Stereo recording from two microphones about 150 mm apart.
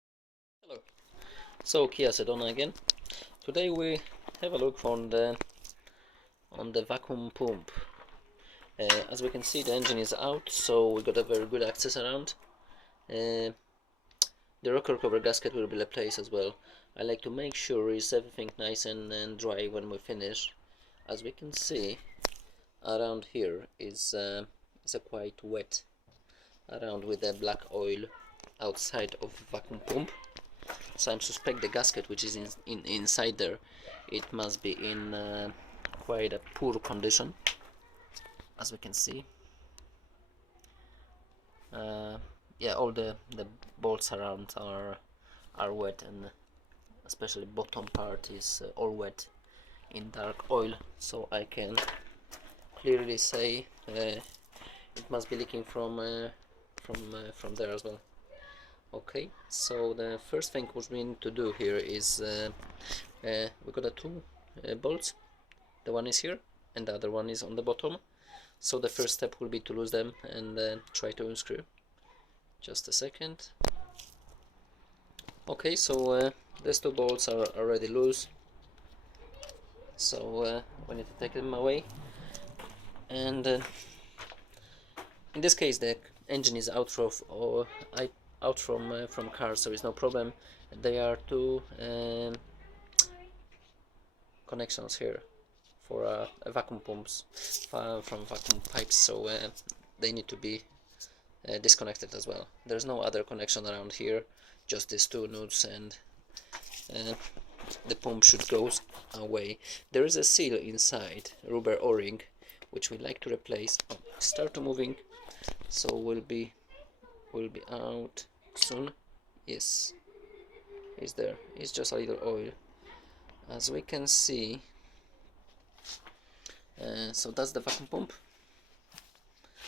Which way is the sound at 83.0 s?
5° left (ahead or behind).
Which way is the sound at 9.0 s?
15° right (ahead or behind).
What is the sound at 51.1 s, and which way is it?
Speech, 15° right (ahead or behind).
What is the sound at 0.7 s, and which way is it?
Speech, centre (ahead or behind).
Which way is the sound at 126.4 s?
Centre (ahead or behind).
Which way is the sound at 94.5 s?
5° right (ahead or behind).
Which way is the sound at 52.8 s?
15° right (ahead or behind).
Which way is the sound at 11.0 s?
5° left (ahead or behind).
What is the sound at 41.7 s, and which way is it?
Speech, 15° right (ahead or behind).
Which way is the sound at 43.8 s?
15° right (ahead or behind).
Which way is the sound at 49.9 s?
15° right (ahead or behind).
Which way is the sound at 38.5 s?
25° right (ahead or behind).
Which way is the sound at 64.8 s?
Centre (ahead or behind).